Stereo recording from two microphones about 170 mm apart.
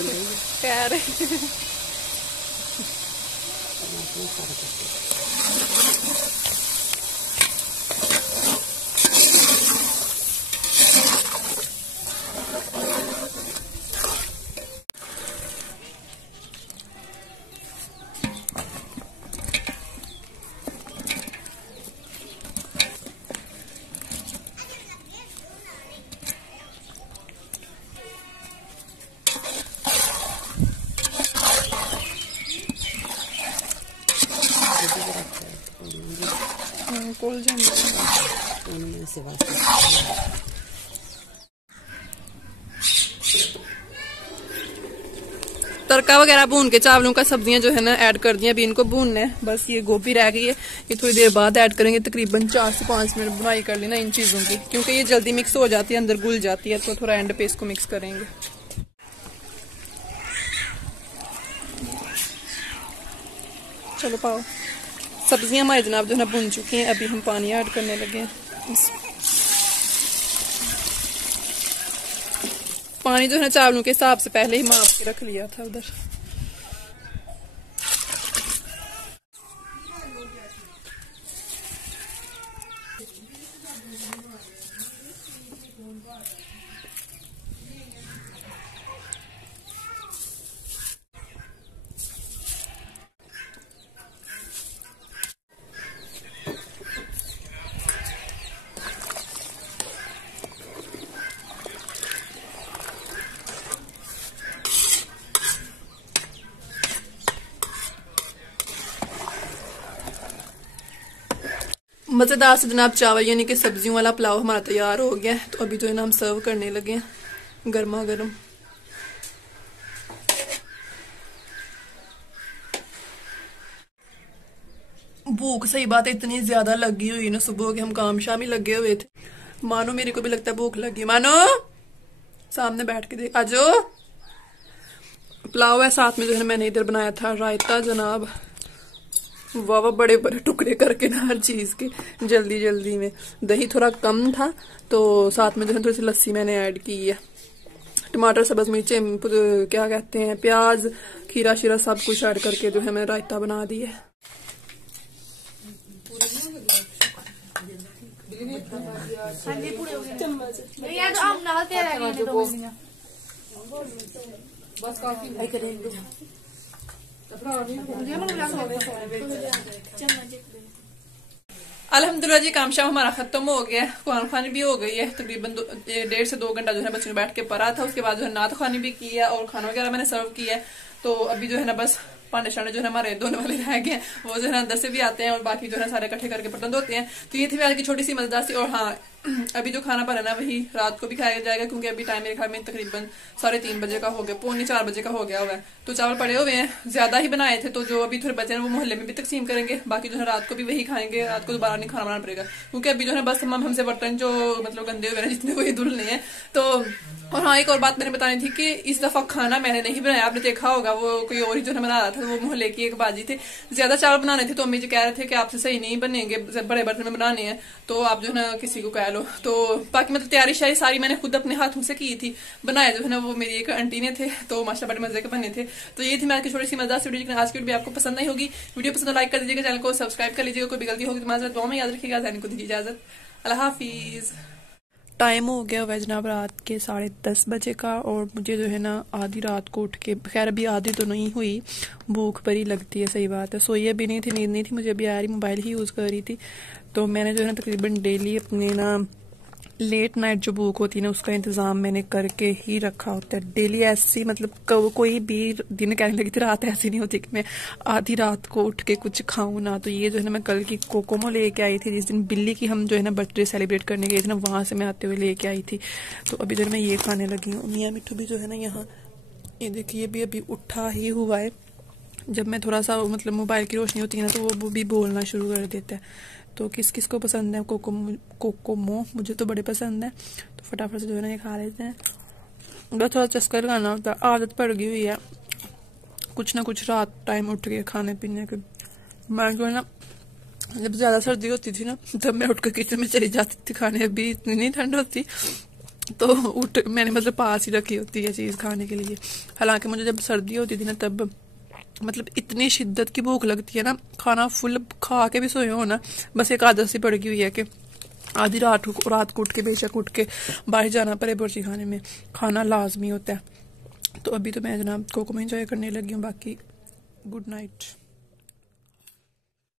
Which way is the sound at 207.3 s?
Centre (ahead or behind).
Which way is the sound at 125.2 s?
5° right (ahead or behind).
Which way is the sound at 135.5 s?
15° right (ahead or behind).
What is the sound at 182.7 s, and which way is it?
Speech, centre (ahead or behind).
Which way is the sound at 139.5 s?
10° left (ahead or behind).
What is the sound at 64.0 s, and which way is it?
Speech, 5° left (ahead or behind).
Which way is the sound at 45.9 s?
Centre (ahead or behind).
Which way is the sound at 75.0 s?
15° left (ahead or behind).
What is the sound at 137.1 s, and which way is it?
Dishes, centre (ahead or behind).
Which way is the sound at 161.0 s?
Centre (ahead or behind).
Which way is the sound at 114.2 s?
Centre (ahead or behind).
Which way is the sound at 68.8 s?
Centre (ahead or behind).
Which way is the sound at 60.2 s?
90° right.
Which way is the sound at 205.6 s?
Centre (ahead or behind).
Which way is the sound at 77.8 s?
Centre (ahead or behind).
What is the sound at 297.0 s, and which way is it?
Speech, centre (ahead or behind).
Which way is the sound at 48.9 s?
15° left (ahead or behind).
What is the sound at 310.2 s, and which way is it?
Speech, centre (ahead or behind).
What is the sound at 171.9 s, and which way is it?
A woman's voice, centre (ahead or behind).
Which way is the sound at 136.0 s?
5° right (ahead or behind).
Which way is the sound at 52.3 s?
20° right (ahead or behind).